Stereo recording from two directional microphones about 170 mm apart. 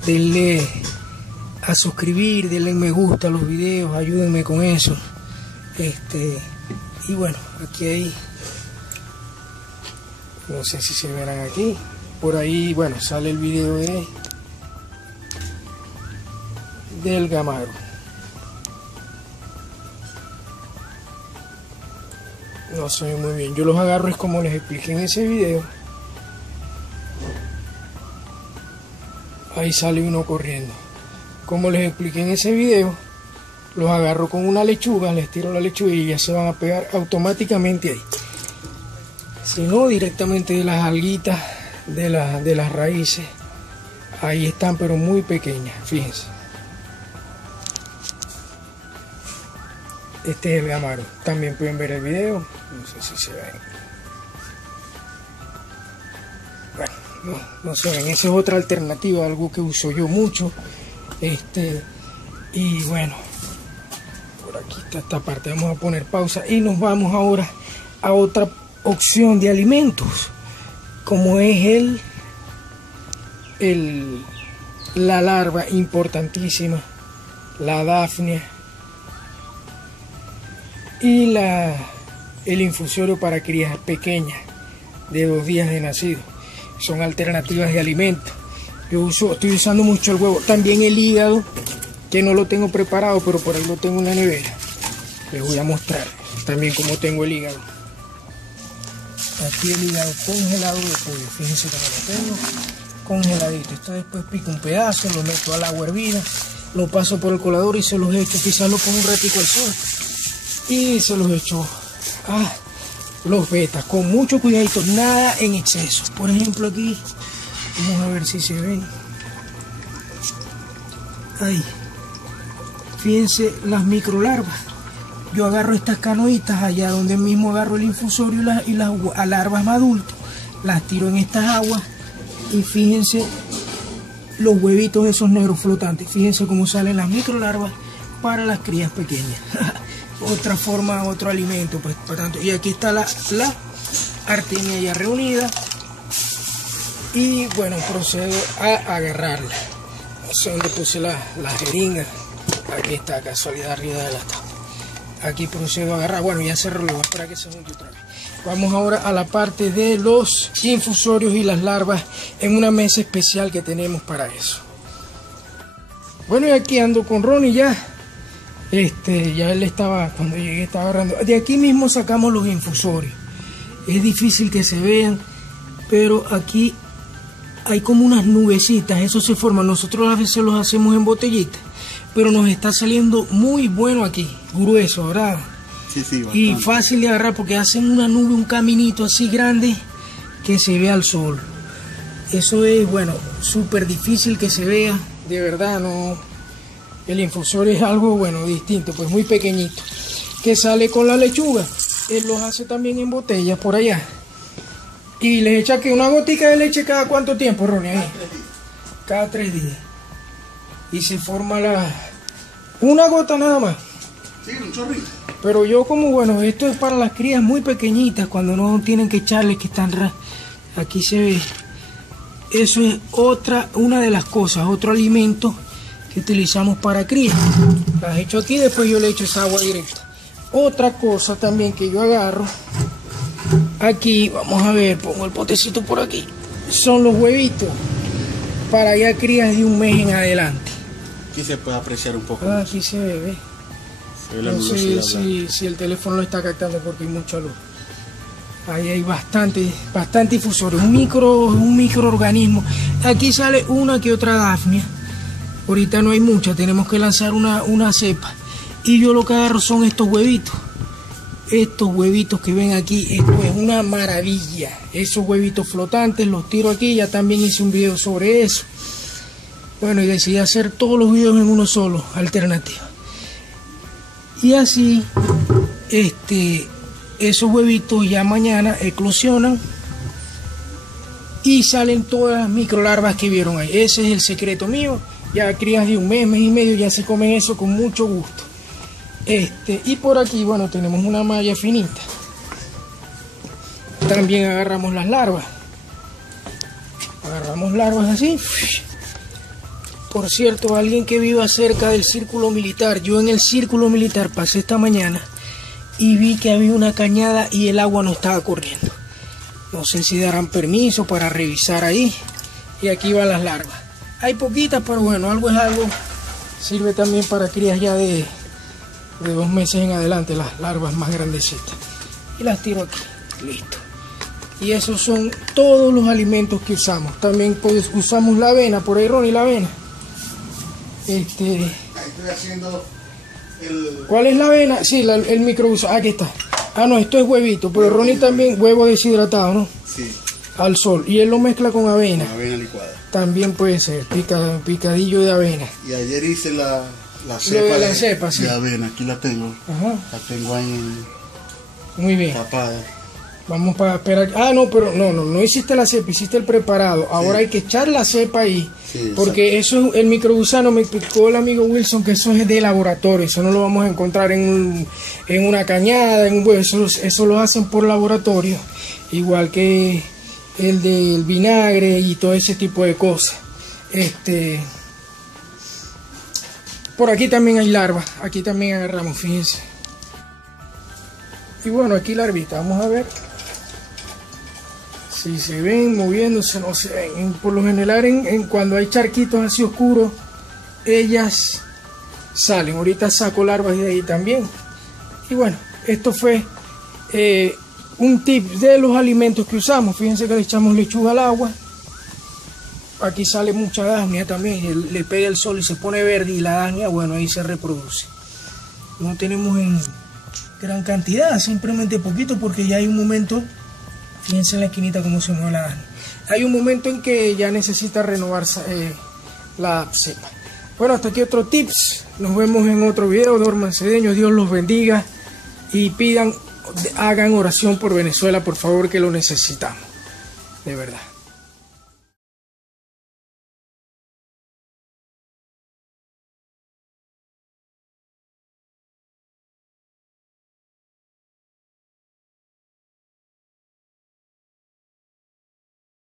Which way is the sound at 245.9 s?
Centre (ahead or behind).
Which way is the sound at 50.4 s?
5° left (ahead or behind).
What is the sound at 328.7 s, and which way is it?
Speech, 15° left (ahead or behind).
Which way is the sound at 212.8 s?
10° left (ahead or behind).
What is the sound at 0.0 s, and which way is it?
Speech, 5° left (ahead or behind).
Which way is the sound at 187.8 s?
5° left (ahead or behind).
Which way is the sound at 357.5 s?
10° left (ahead or behind).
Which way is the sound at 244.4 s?
40° left (ahead or behind).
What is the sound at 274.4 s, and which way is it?
Speech, 5° right (ahead or behind).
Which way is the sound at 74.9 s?
5° left (ahead or behind).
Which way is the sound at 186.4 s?
10° left (ahead or behind).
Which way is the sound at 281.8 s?
5° right (ahead or behind).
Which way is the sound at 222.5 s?
10° left (ahead or behind).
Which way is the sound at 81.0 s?
5° left (ahead or behind).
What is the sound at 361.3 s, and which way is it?
Speech, 25° right (ahead or behind).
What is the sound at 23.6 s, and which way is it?
Speech, 5° left (ahead or behind).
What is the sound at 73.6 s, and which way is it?
Speech, 5° left (ahead or behind).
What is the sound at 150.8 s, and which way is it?
Speech, 5° left (ahead or behind).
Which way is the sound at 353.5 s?
Centre (ahead or behind).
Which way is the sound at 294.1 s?
5° left (ahead or behind).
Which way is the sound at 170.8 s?
20° left (ahead or behind).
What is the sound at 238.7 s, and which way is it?
Speech, 20° left (ahead or behind).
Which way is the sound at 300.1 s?
5° left (ahead or behind).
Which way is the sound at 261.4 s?
5° right (ahead or behind).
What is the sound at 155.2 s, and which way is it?
Speech, centre (ahead or behind).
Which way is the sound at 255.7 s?
Centre (ahead or behind).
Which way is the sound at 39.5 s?
10° left (ahead or behind).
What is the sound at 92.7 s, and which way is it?
Speech, 10° left (ahead or behind).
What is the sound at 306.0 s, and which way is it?
Speech, 10° left (ahead or behind).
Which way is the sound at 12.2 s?
5° left (ahead or behind).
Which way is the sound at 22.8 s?
Centre (ahead or behind).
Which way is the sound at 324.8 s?
5° left (ahead or behind).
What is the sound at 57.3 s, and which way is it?
Speech, 10° left (ahead or behind).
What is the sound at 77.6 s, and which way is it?
Speech, centre (ahead or behind).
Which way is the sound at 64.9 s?
Centre (ahead or behind).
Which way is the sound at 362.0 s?
15° right (ahead or behind).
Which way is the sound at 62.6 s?
10° left (ahead or behind).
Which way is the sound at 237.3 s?
25° left (ahead or behind).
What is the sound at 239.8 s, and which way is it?
Speech, 5° left (ahead or behind).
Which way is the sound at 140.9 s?
10° right (ahead or behind).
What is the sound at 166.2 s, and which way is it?
Speech, 10° left (ahead or behind).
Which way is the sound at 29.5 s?
Centre (ahead or behind).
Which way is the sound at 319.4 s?
Centre (ahead or behind).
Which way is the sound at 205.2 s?
5° left (ahead or behind).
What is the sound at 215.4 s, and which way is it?
Speech, 10° left (ahead or behind).